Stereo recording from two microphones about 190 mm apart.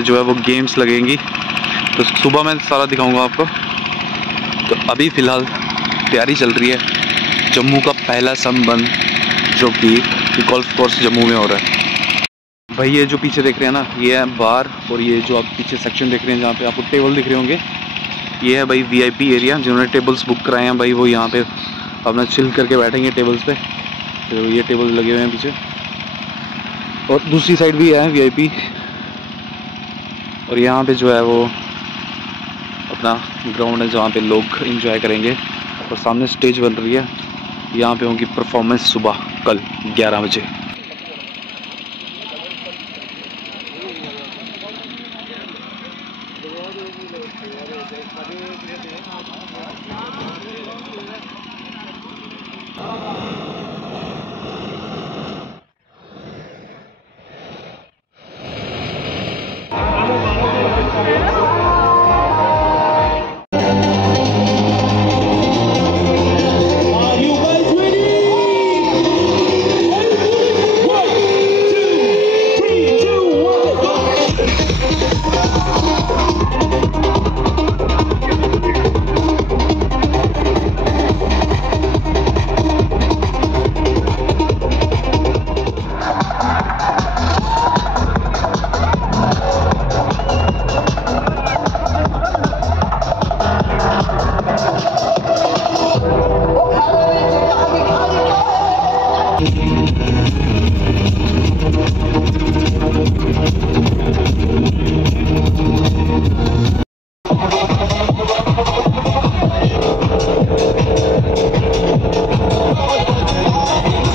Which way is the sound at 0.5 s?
5° right (ahead or behind).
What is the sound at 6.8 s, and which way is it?
Engine, 65° right (ahead or behind).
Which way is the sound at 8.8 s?
65° right (ahead or behind).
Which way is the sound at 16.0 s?
40° left (ahead or behind).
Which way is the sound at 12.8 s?
15° left (ahead or behind).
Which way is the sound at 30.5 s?
10° right (ahead or behind).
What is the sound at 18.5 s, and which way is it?
Speech, centre (ahead or behind).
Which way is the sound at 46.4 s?
60° right (ahead or behind).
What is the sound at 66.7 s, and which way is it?
Music, 45° left (ahead or behind).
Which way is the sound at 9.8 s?
65° right (ahead or behind).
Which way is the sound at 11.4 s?
65° right (ahead or behind).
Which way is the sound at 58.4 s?
55° right (ahead or behind).